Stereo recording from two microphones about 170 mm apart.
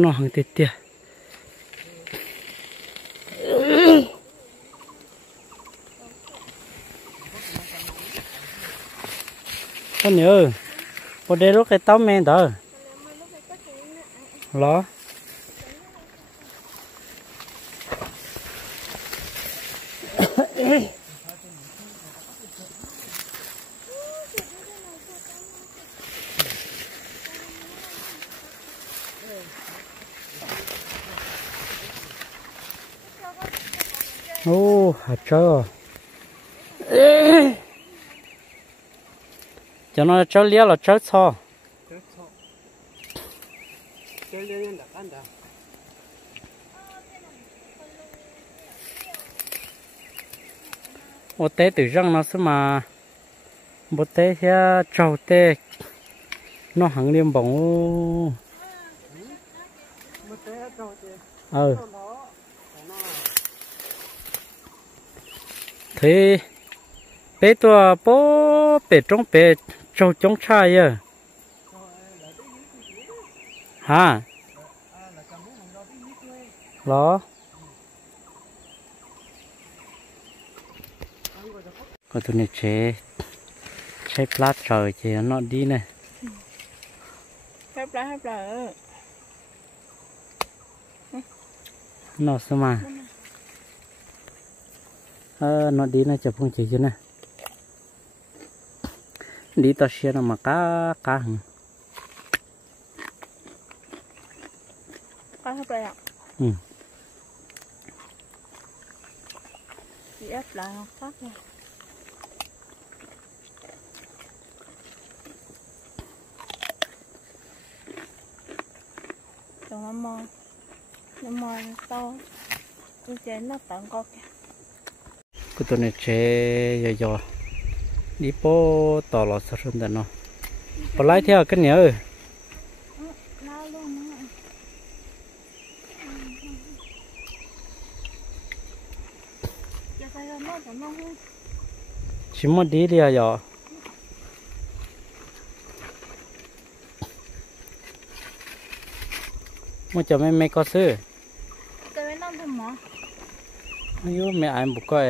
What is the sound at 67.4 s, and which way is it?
Speech, centre (ahead or behind).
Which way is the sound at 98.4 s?
15° left (ahead or behind).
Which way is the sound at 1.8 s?
35° left (ahead or behind).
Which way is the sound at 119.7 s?
15° left (ahead or behind).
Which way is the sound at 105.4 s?
10° left (ahead or behind).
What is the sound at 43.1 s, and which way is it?
Chop, 10° right (ahead or behind).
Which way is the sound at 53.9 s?
15° right (ahead or behind).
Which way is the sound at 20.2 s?
30° left (ahead or behind).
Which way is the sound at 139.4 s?
15° left (ahead or behind).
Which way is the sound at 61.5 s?
20° left (ahead or behind).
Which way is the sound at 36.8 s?
10° right (ahead or behind).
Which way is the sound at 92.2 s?
10° left (ahead or behind).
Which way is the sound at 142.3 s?
Centre (ahead or behind).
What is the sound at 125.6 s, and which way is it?
Speech, 5° left (ahead or behind).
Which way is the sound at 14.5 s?
Centre (ahead or behind).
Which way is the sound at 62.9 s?
10° left (ahead or behind).